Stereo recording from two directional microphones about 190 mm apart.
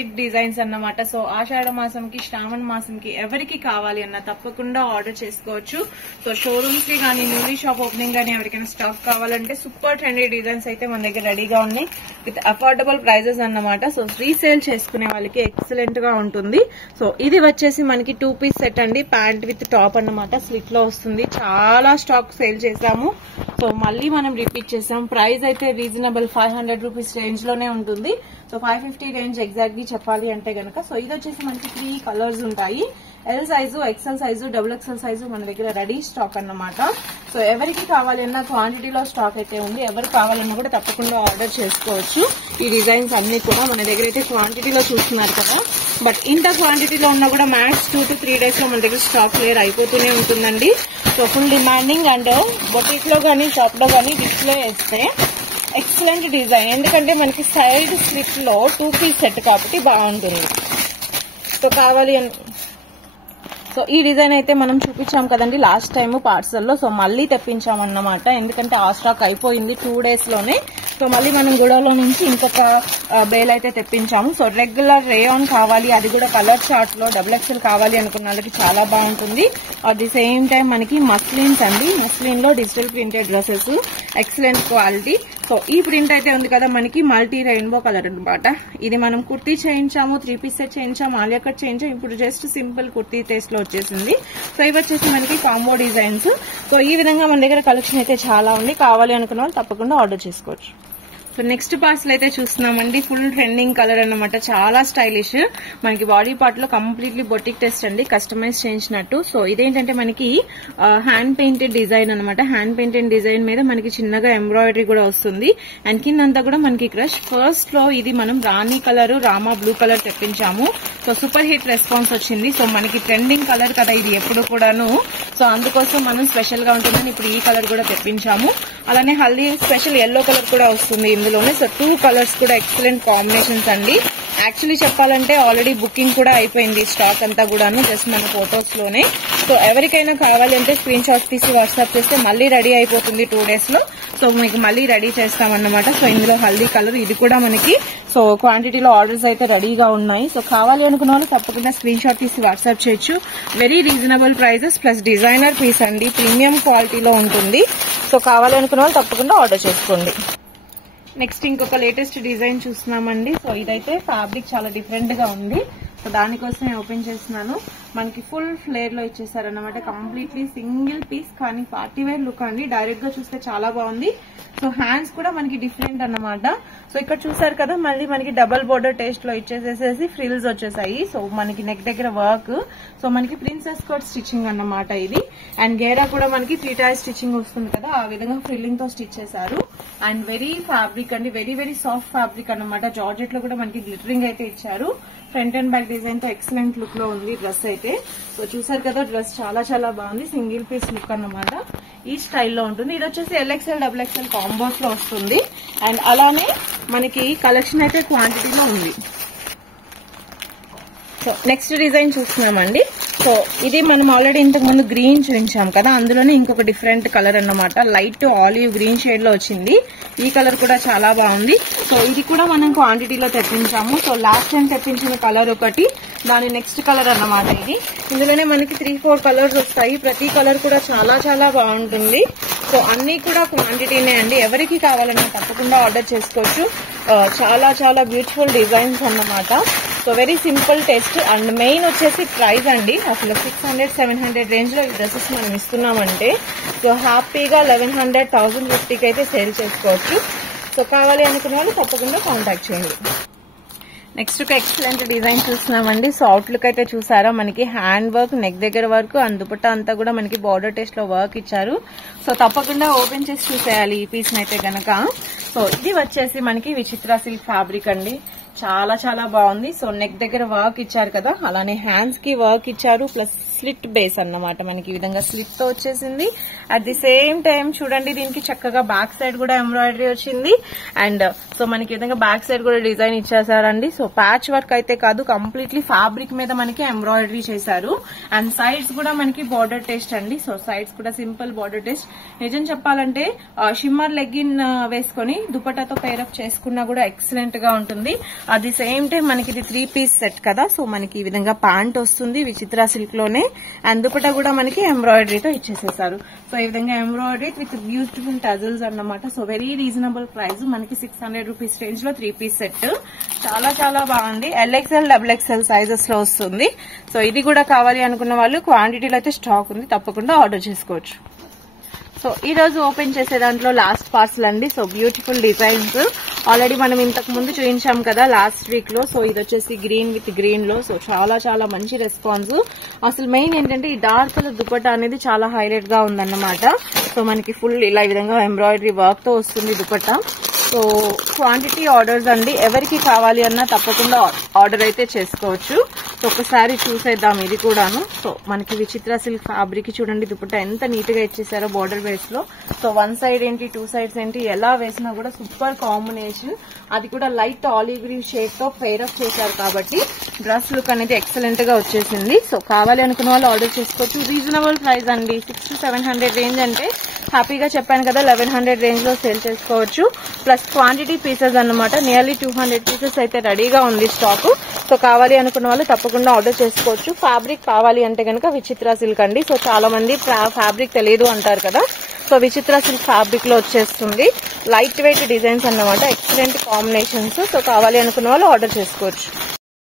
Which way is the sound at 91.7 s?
40° right (ahead or behind).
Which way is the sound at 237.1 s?
35° right (ahead or behind).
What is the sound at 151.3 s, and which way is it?
Speech, 45° right (ahead or behind).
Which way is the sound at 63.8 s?
30° right (ahead or behind).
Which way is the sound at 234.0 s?
55° right (ahead or behind).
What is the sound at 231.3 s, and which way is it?
Speech, 40° right (ahead or behind).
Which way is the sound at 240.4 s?
40° right (ahead or behind).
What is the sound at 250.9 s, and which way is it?
Speech, 40° right (ahead or behind).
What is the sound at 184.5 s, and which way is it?
Speech, 25° right (ahead or behind).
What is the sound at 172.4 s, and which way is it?
A woman's voice, 20° right (ahead or behind).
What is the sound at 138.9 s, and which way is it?
Speech, 50° right (ahead or behind).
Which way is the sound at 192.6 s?
35° right (ahead or behind).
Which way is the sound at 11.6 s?
30° right (ahead or behind).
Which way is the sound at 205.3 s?
20° right (ahead or behind).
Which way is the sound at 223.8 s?
Centre (ahead or behind).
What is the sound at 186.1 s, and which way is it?
Speech, 50° right (ahead or behind).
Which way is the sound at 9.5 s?
65° right (ahead or behind).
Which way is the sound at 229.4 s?
60° right (ahead or behind).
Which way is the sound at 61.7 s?
45° right (ahead or behind).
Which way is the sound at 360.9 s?
Centre (ahead or behind).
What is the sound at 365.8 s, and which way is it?
Speech, 5° right (ahead or behind).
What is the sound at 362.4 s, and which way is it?
Speech, 20° left (ahead or behind).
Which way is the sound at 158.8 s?
10° right (ahead or behind).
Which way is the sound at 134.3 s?
50° right (ahead or behind).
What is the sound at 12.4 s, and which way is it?
A woman's voice, 45° right (ahead or behind).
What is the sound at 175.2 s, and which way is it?
A woman's voice, 15° right (ahead or behind).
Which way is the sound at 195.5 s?
40° right (ahead or behind).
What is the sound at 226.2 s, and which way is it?
Speech, 35° right (ahead or behind).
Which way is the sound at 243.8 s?
40° right (ahead or behind).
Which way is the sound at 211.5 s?
45° right (ahead or behind).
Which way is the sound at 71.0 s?
40° right (ahead or behind).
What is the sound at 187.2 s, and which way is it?
Speech, 20° right (ahead or behind).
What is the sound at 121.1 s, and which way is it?
A woman's voice, 65° right (ahead or behind).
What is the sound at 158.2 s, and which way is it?
A woman's voice, 20° right (ahead or behind).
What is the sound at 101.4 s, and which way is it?
Speech, 65° right (ahead or behind).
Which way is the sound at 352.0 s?
10° right (ahead or behind).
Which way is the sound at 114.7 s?
60° right (ahead or behind).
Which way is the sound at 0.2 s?
60° right (ahead or behind).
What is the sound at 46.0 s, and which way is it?
Speech, 35° right (ahead or behind).